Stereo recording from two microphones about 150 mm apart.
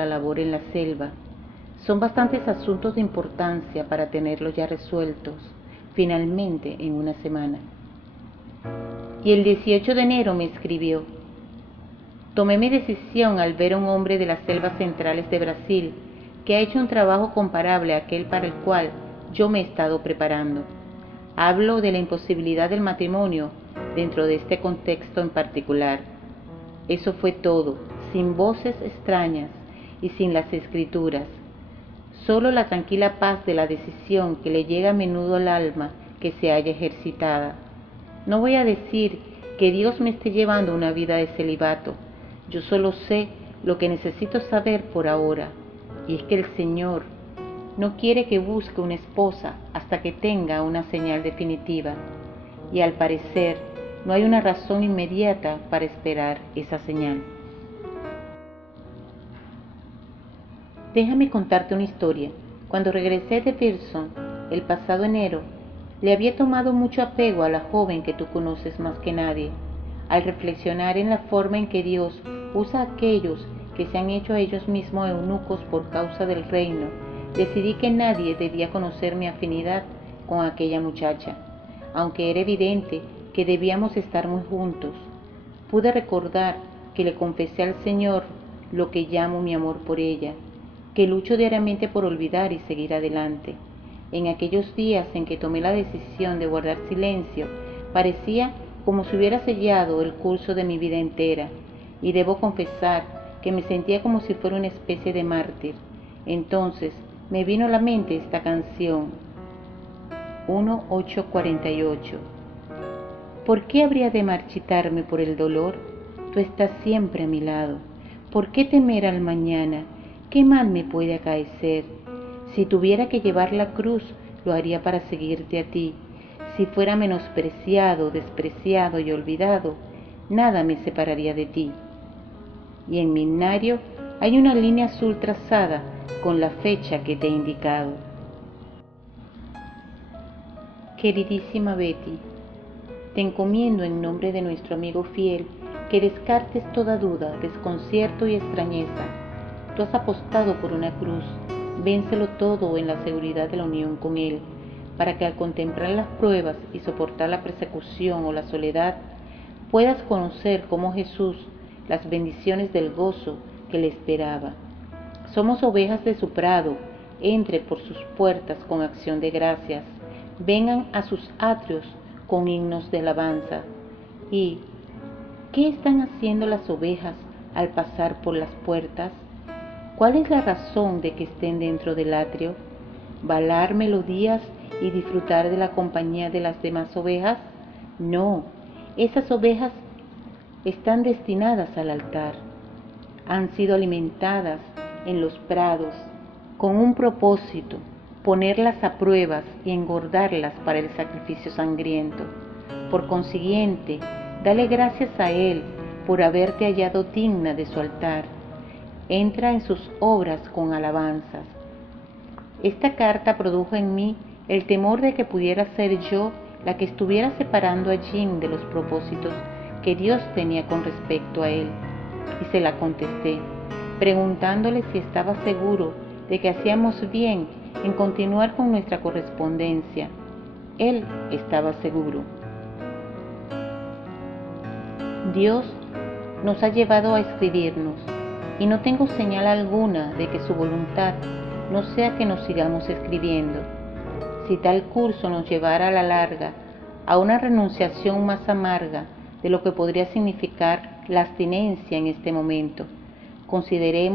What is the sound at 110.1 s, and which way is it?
Music, centre (ahead or behind).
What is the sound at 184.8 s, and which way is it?
A woman's voice, centre (ahead or behind).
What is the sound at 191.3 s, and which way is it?
A woman's voice, 40° right (ahead or behind).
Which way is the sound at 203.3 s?
Centre (ahead or behind).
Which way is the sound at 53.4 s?
Centre (ahead or behind).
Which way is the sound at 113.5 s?
50° right (ahead or behind).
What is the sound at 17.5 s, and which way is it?
A woman's voice, 45° right (ahead or behind).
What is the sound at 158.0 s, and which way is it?
Speech, 5° right (ahead or behind).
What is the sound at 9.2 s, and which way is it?
A woman's voice, 45° right (ahead or behind).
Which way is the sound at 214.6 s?
Centre (ahead or behind).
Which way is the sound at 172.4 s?
5° right (ahead or behind).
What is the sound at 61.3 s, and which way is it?
A woman's voice, 30° right (ahead or behind).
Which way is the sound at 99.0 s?
Centre (ahead or behind).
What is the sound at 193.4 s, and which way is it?
A woman's voice, centre (ahead or behind).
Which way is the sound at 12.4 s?
40° right (ahead or behind).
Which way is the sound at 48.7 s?
45° right (ahead or behind).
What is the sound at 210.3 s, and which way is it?
A woman's voice, centre (ahead or behind).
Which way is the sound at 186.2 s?
45° right (ahead or behind).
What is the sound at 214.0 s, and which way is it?
A woman's voice, 55° right (ahead or behind).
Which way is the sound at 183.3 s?
5° right (ahead or behind).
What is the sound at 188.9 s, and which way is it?
A woman's voice, 5° right (ahead or behind).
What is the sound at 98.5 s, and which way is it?
A woman's voice, 40° right (ahead or behind).